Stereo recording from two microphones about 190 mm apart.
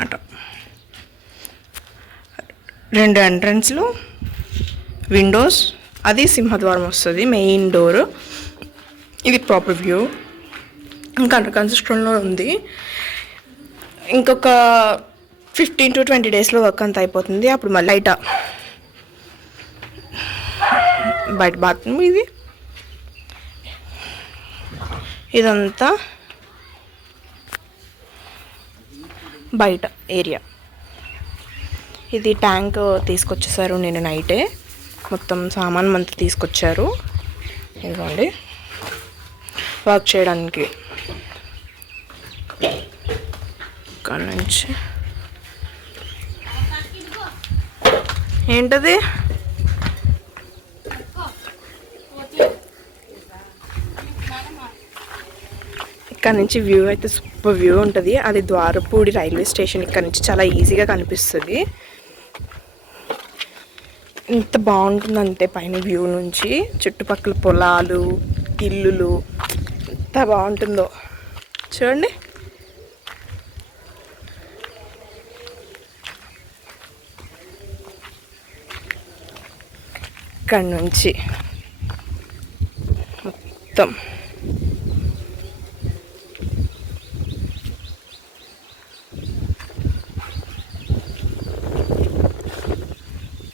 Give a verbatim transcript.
అట. రెండు ఎంట్రన్స్లు, విండోస్, అది సింహద్వారం వస్తుంది, మెయిన్ డోర్. ఇది ప్రాపర్ వ్యూ. ఇంకా అండర్ కన్స్ట్రక్షన్లో ఉంది. ఇంకొక ఫిఫ్టీన్ టు ట్వంటీ డేస్లో వర్క్ అంతా అయిపోతుంది. అప్పుడు మళ్ళీ బయట బయట బాత్రూమ్. ఇది ఇదంతా బయట ఏరియా. ఇది ట్యాంక్ తీసుకొచ్చేసారు నేను నైటే, మొత్తం సామాన్ అంతా తీసుకొచ్చారు. ఇదిగోండి వర్క్ చేయడానికి. ఇక్కడ నుంచి ఏంటది ఇక్కడ నుంచి వ్యూ అయితే సూపర్ వ్యూ ఉంటుంది. అది ద్వారపూడి రైల్వే స్టేషన్. ఇక్కడ నుంచి చాలా ఈజీగా కనిపిస్తుంది. ఎంత బాగుంటుందంటే పైన వ్యూ నుంచి చుట్టుపక్కల పొలాలు, ఇల్లులు, ఎంత బాగుంటుందో చూడండి. ఇక్కడ నుంచి మొత్తం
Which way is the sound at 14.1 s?
Centre (ahead or behind).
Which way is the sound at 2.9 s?
10° left (ahead or behind).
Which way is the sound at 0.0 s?
10° left (ahead or behind).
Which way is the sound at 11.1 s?
5° left (ahead or behind).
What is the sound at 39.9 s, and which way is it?
Speech, centre (ahead or behind).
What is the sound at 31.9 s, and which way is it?
Speech, 10° left (ahead or behind).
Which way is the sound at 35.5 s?
15° left (ahead or behind).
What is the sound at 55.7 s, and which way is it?
Speech, centre (ahead or behind).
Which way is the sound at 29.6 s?
5° left (ahead or behind).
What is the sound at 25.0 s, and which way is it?
Speech, 5° left (ahead or behind).